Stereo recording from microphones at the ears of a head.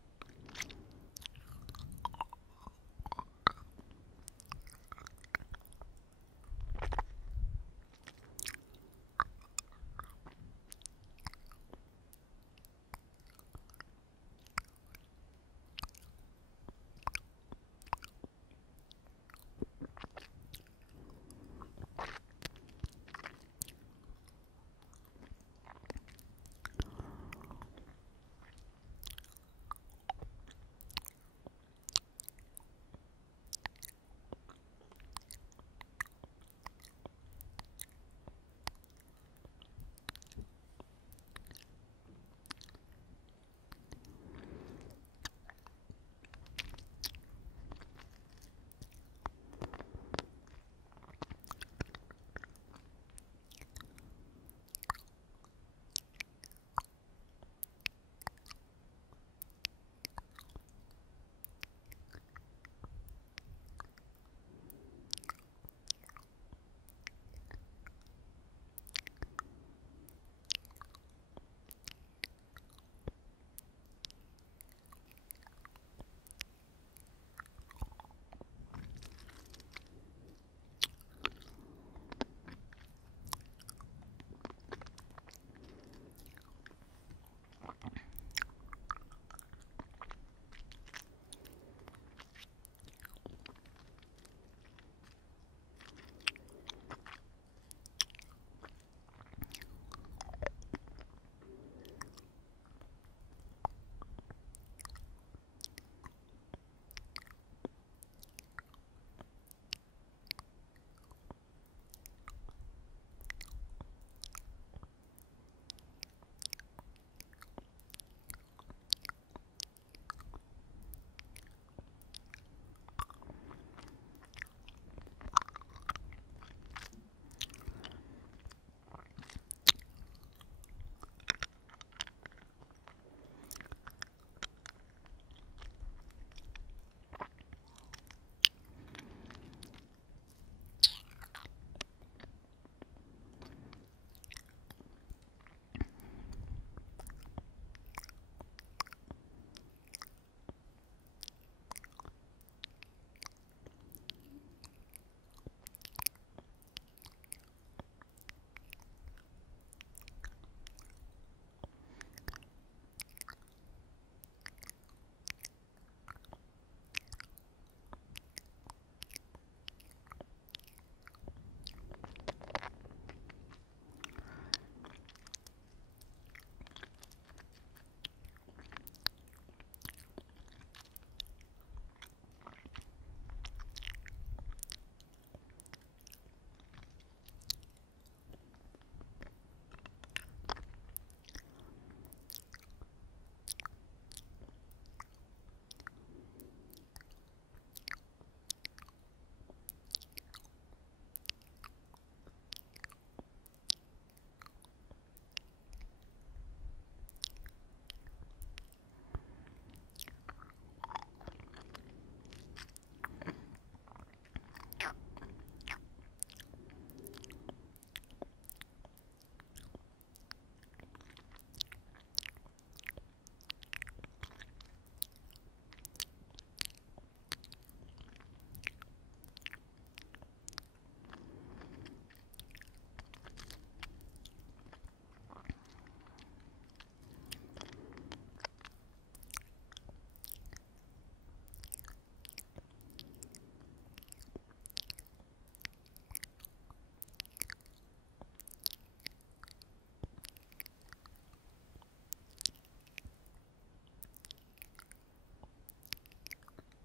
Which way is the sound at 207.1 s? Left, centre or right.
Right.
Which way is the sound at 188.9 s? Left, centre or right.
Left.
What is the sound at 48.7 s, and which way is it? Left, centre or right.
Chewing, left.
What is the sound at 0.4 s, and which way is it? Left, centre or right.
Biting, left.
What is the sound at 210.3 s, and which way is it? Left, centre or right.
Chewing, left.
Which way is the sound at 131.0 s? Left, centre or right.
Right.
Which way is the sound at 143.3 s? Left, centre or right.
Left.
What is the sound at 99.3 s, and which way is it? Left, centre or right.
Chewing, left.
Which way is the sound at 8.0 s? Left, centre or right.
Right.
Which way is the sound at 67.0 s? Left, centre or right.
Left.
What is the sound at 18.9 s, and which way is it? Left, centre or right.
Biting, left.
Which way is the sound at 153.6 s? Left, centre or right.
Left.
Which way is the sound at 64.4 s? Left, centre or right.
Left.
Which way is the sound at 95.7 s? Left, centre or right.
Left.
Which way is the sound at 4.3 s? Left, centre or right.
Right.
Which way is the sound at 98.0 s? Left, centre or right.
Left.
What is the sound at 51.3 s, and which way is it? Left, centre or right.
Biting, left.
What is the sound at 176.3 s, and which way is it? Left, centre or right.
Chewing, left.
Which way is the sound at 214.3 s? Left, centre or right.
Left.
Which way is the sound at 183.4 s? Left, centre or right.
Right.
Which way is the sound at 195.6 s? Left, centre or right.
Left.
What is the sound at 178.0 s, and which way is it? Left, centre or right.
Biting, left.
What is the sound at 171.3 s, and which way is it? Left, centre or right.
Biting, left.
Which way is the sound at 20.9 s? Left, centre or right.
Left.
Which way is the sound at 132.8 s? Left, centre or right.
Right.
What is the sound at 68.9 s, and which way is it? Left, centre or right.
Chewing, left.